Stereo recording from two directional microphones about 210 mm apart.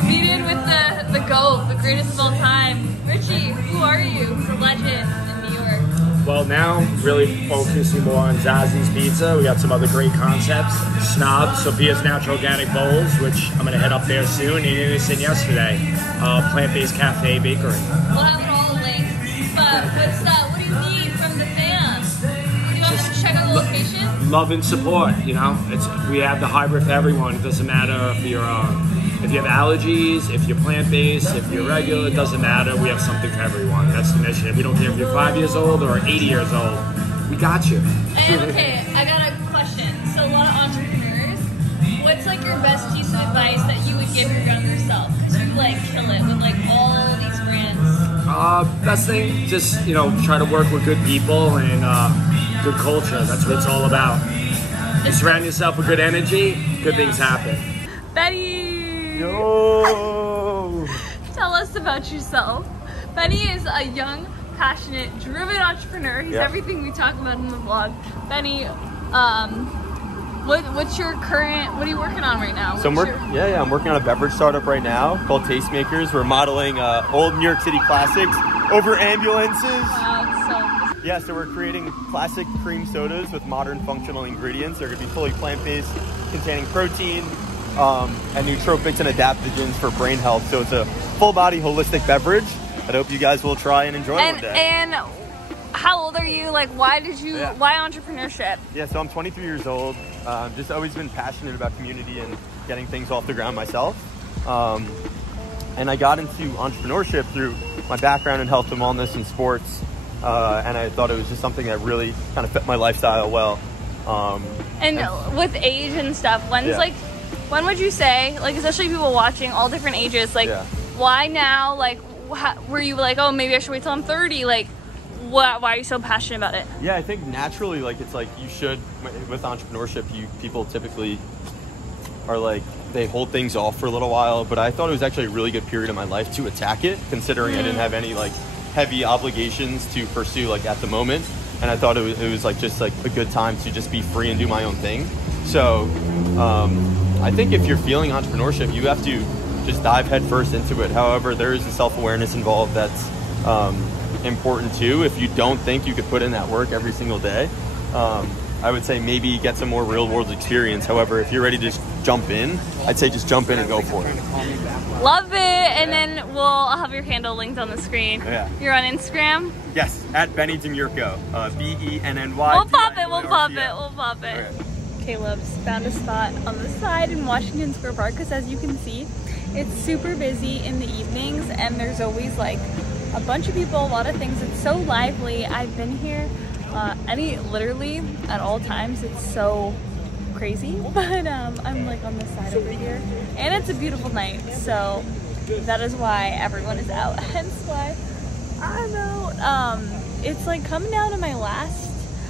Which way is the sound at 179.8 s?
5° left (ahead or behind).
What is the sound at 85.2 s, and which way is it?
Speech, 10° right (ahead or behind).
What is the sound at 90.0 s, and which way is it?
Speech, 15° right (ahead or behind).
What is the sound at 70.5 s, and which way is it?
Speech, centre (ahead or behind).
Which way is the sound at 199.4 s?
5° left (ahead or behind).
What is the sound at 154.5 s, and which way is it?
Speech, 5° right (ahead or behind).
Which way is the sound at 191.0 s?
5° left (ahead or behind).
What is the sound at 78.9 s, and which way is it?
Speech, 10° right (ahead or behind).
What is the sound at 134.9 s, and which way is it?
Speech, 5° right (ahead or behind).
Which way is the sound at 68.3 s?
5° left (ahead or behind).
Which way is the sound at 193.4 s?
5° left (ahead or behind).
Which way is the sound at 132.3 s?
10° right (ahead or behind).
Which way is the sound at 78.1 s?
50° right (ahead or behind).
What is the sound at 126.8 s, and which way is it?
A woman's voice, 10° right (ahead or behind).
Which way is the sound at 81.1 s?
10° right (ahead or behind).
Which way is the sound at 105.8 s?
15° right (ahead or behind).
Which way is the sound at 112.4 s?
10° right (ahead or behind).